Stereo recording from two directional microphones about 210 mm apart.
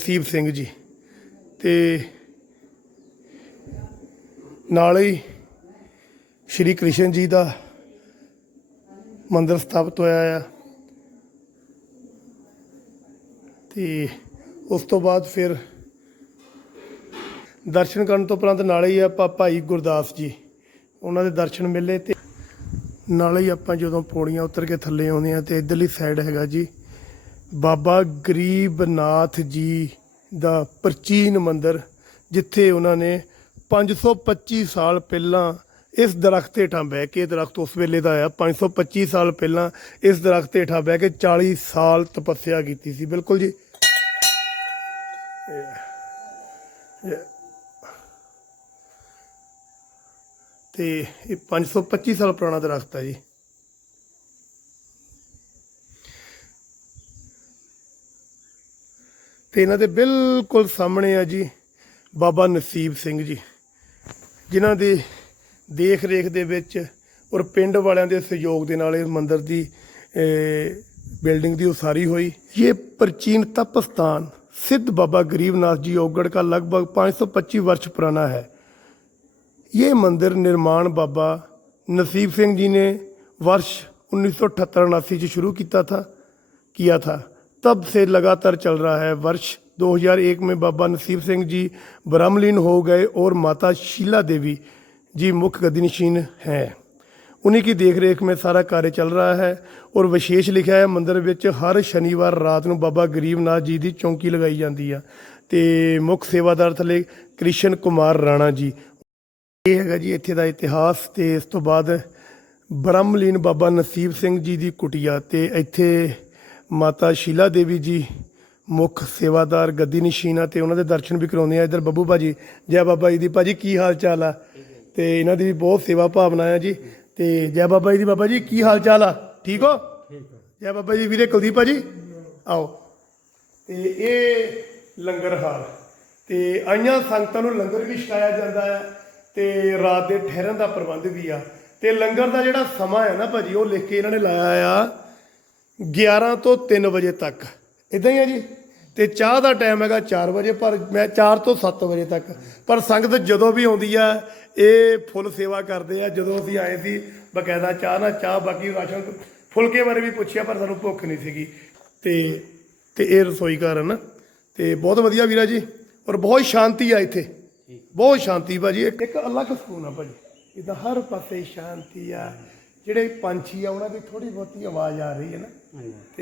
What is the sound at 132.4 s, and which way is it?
Speech, 10° left (ahead or behind).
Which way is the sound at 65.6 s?
5° left (ahead or behind).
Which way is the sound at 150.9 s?
10° right (ahead or behind).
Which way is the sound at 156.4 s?
20° right (ahead or behind).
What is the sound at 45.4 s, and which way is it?
Speech, 10° left (ahead or behind).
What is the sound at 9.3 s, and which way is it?
A man's voice, centre (ahead or behind).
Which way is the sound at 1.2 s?
Centre (ahead or behind).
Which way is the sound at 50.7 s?
Centre (ahead or behind).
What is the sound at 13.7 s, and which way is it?
A man's voice, centre (ahead or behind).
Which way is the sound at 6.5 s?
10° left (ahead or behind).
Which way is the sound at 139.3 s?
Centre (ahead or behind).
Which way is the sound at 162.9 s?
5° left (ahead or behind).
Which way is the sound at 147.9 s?
20° left (ahead or behind).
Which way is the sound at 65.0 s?
30° left (ahead or behind).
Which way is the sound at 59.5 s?
15° left (ahead or behind).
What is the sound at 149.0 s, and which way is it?
A man's voice, centre (ahead or behind).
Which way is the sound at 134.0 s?
Centre (ahead or behind).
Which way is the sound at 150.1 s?
10° left (ahead or behind).